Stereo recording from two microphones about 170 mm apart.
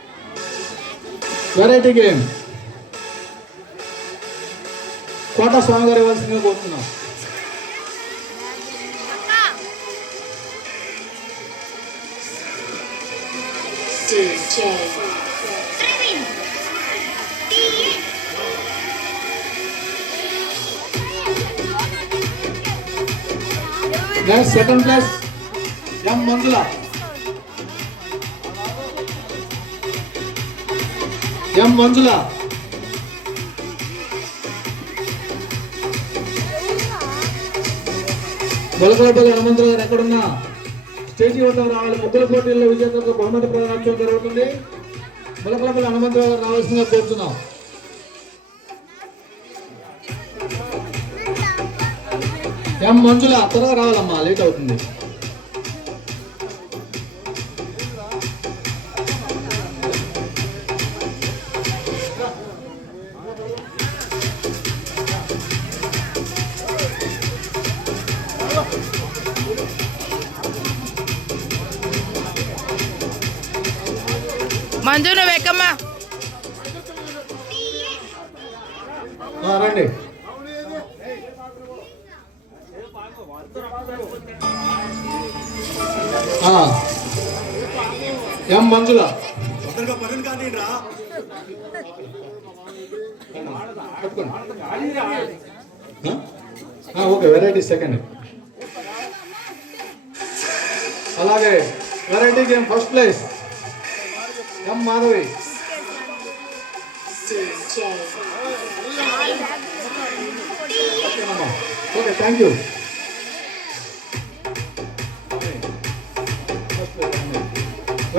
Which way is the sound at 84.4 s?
50° left (ahead or behind).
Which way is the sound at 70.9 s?
50° left (ahead or behind).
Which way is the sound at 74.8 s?
Centre (ahead or behind).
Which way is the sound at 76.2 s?
50° left (ahead or behind).